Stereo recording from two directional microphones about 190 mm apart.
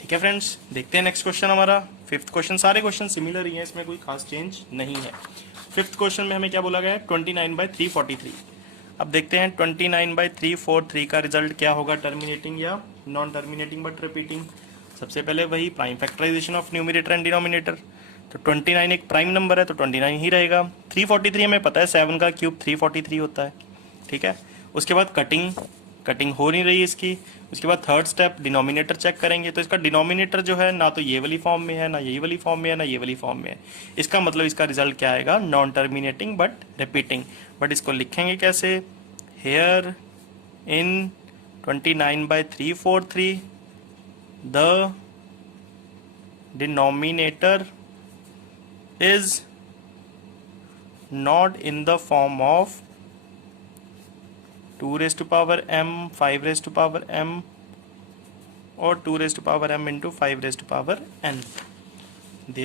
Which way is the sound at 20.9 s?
40° left (ahead or behind).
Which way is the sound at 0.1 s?
40° left (ahead or behind).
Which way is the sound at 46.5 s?
40° left (ahead or behind).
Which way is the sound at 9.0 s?
50° left (ahead or behind).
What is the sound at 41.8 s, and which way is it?
Speech, 45° left (ahead or behind).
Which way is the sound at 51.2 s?
45° left (ahead or behind).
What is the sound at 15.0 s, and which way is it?
Speech, 35° left (ahead or behind).